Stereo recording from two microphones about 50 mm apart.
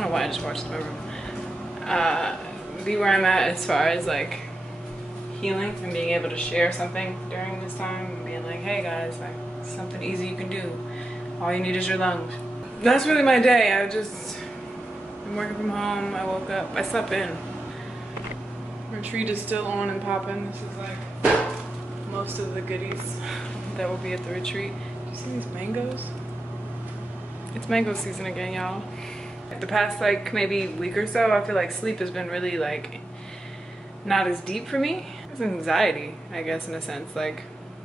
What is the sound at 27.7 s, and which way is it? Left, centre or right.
A woman's voice, centre.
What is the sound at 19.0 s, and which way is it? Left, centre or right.
Speech, right.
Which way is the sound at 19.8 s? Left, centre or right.
Centre.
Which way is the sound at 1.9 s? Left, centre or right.
Centre.